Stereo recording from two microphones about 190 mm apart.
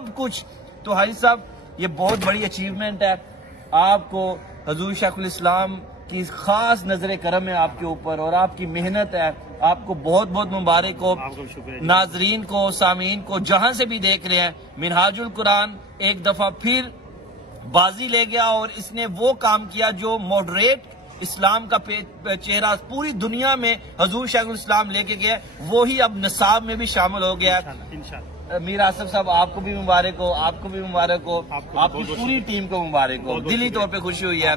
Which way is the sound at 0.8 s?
20° right (ahead or behind).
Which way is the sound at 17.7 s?
25° right (ahead or behind).